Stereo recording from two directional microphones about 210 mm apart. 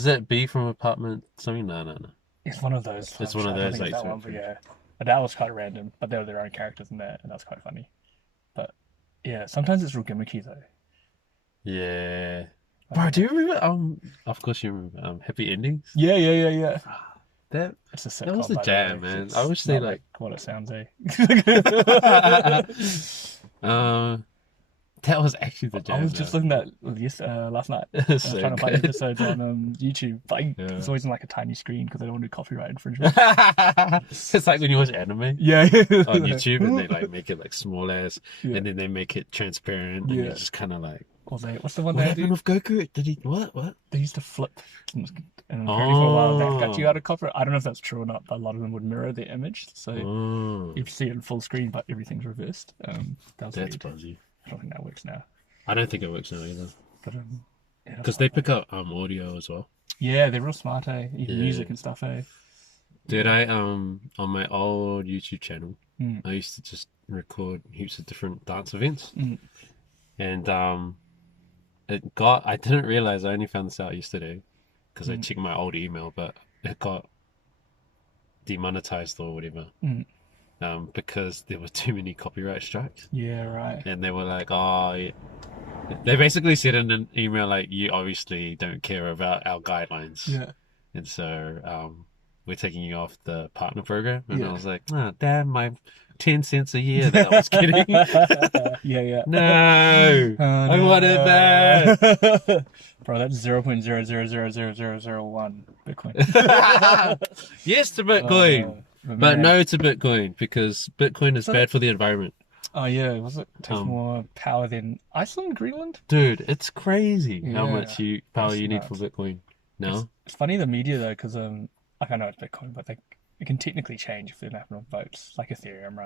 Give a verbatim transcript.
Is that B from Apartment something? No, no, no. It's one of those. It's one of those. Like, that one, but yeah, but that was quite random. But they were their own characters in there, and that was quite funny. But yeah, sometimes it's real gimmicky though. Yeah. Bro, do you remember? Um, of course you remember. Um, Happy Endings. Yeah, yeah, yeah, yeah. That it's a that was the jam, man. I wish they like, like what it sounds like. um, that was actually the jam. I was just man. looking at yes uh, last night. I was so trying to find episodes on um, YouTube, but yeah. It's always on like a tiny screen because I don't want to do copyright infringement. It's like when you watch anime, yeah, on YouTube, and they like make it like small as, yeah. and then they make it transparent, and yeah. It's just kind of like. They, what's the one what they happened with Goku? Did he what? What? They used to flip, and apparently oh. for a while that got you out of copyright. I don't know if that's true or not, but a lot of them would mirror the image, so oh. you see it in full screen, but everything's reversed. Um, that was that's buzzy. I don't think that works now. I don't think it works now either. But um, because yeah, they pick up um audio as well. Yeah, they're real smart, eh? Even yeah. music and stuff, eh? Dude, I um on my old YouTube channel, mm. I used to just record heaps of different dance events, mm. and um. It got, I didn't realize, I only found this out yesterday because mm. I checked my old email, but it got demonetized or whatever mm. um, because there were too many copyright strikes. Yeah, right. And they were like, oh, yeah. They basically said in an email, like, you obviously don't care about our guidelines. Yeah. And so um, we're taking you off the partner program. And yeah. I was like, oh, damn, my ten cents a year that I was kidding. yeah, yeah. No, oh, I no. want it back. Bro, that's zero point zero zero zero zero zero zero one Bitcoin. Yes to Bitcoin, uh, but, but no to Bitcoin because Bitcoin is so, bad for the environment. Oh yeah, was it takes um, more power than Iceland, Greenland? Dude, it's crazy yeah, how much you power you need nuts. for Bitcoin. No, it's, it's funny the media though, because um, like I know it's Bitcoin, but they it can technically change if they happen on votes, like Ethereum, right?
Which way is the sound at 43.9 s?
15° right (ahead or behind).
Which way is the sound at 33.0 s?
20° left (ahead or behind).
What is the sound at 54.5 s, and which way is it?
Speech, 15° right (ahead or behind).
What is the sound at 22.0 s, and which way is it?
Speech, 25° left (ahead or behind).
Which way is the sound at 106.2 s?
25° left (ahead or behind).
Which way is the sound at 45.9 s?
20° left (ahead or behind).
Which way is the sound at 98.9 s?
15° right (ahead or behind).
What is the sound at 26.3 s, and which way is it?
Speech, 15° right (ahead or behind).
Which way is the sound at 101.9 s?
15° right (ahead or behind).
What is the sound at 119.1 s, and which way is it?
Speech, 25° left (ahead or behind).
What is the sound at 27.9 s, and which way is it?
Speech, 20° left (ahead or behind).